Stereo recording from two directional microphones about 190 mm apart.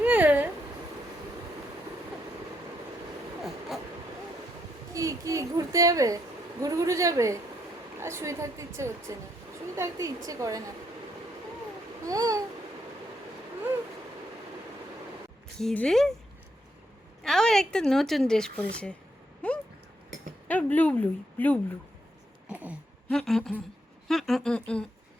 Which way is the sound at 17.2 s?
Centre (ahead or behind).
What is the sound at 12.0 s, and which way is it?
A woman's voice, 20° right (ahead or behind).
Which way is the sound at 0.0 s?
10° right (ahead or behind).